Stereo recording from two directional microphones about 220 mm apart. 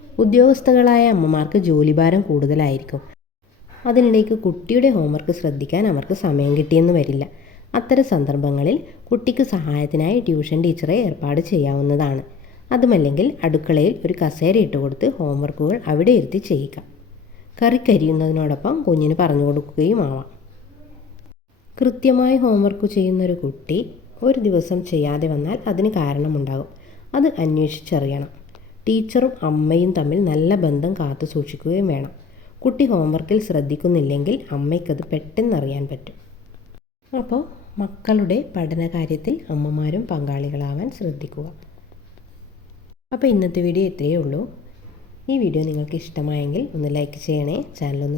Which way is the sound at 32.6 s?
35° left (ahead or behind).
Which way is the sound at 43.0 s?
45° left (ahead or behind).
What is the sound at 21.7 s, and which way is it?
A woman's voice, 40° left (ahead or behind).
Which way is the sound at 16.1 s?
35° left (ahead or behind).